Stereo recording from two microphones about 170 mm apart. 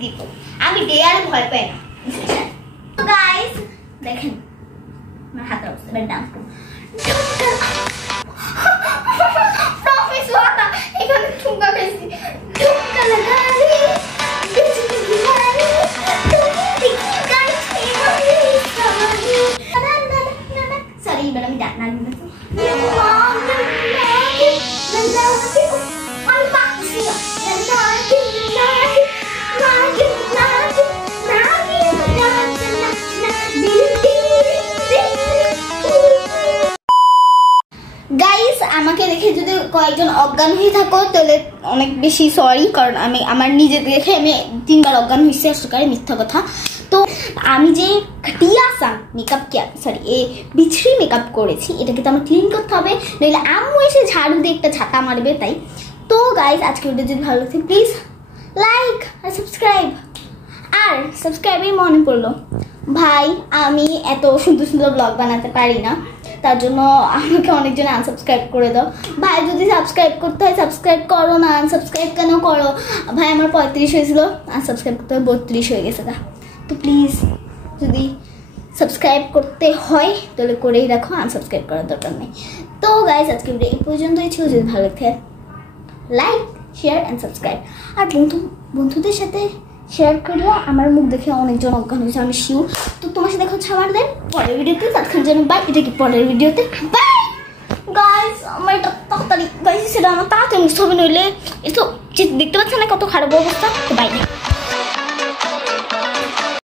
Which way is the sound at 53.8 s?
15° left (ahead or behind).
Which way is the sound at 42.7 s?
15° left (ahead or behind).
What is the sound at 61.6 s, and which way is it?
A woman's voice, 15° left (ahead or behind).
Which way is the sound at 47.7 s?
20° left (ahead or behind).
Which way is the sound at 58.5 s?
15° left (ahead or behind).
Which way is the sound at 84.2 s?
30° left (ahead or behind).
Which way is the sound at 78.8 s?
20° left (ahead or behind).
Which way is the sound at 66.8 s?
20° left (ahead or behind).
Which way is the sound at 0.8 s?
15° left (ahead or behind).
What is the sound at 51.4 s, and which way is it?
A child's voice, 25° left (ahead or behind).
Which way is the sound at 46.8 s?
15° left (ahead or behind).